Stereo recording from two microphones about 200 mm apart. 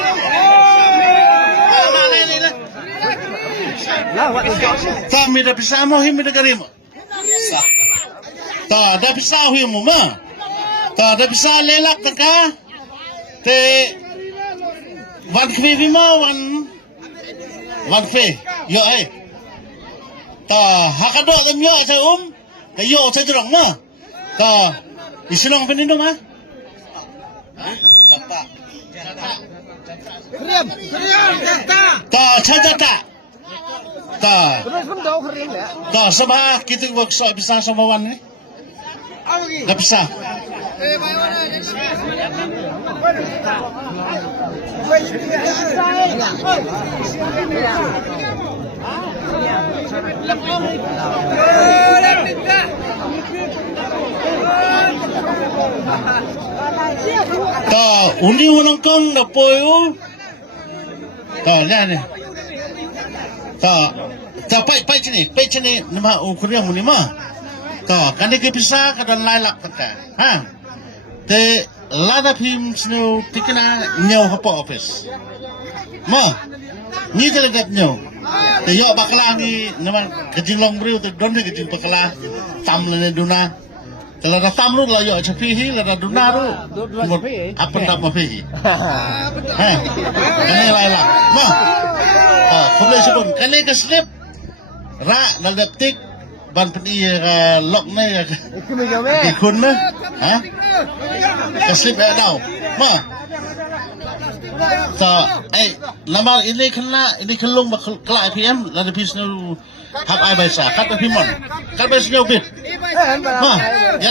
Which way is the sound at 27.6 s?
50° left (ahead or behind).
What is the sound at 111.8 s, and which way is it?
A man's voice, 40° left (ahead or behind).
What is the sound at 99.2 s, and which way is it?
A man's voice, 40° left (ahead or behind).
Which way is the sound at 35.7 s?
50° left (ahead or behind).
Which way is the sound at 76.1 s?
40° left (ahead or behind).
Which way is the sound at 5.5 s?
50° left (ahead or behind).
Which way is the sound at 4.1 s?
25° left (ahead or behind).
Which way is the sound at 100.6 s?
60° left (ahead or behind).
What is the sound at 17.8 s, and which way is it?
A man's voice, 45° left (ahead or behind).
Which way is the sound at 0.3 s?
50° left (ahead or behind).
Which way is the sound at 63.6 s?
50° left (ahead or behind).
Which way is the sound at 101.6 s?
40° left (ahead or behind).